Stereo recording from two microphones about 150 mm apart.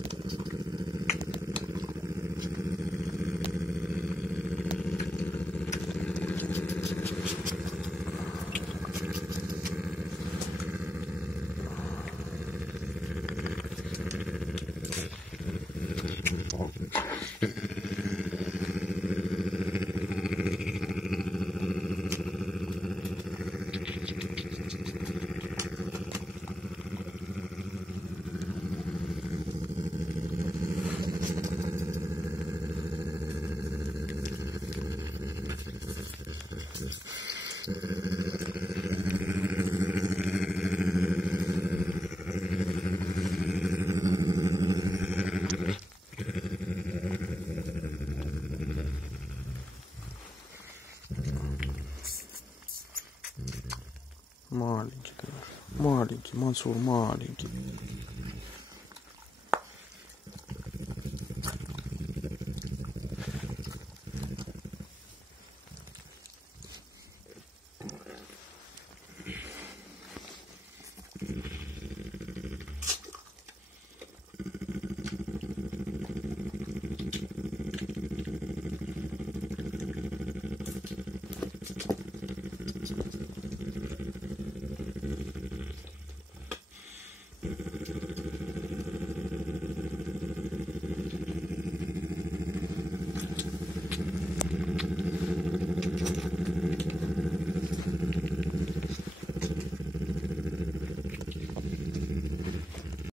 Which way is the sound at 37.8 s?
25° right (ahead or behind).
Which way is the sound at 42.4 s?
Centre (ahead or behind).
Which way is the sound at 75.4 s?
10° right (ahead or behind).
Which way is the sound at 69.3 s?
15° right (ahead or behind).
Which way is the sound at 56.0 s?
25° left (ahead or behind).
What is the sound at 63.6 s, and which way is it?
Horse, 30° right (ahead or behind).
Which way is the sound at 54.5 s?
20° left (ahead or behind).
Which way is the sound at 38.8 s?
15° right (ahead or behind).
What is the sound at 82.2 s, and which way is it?
Vehicle, 10° right (ahead or behind).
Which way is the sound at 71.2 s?
15° right (ahead or behind).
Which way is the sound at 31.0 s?
20° right (ahead or behind).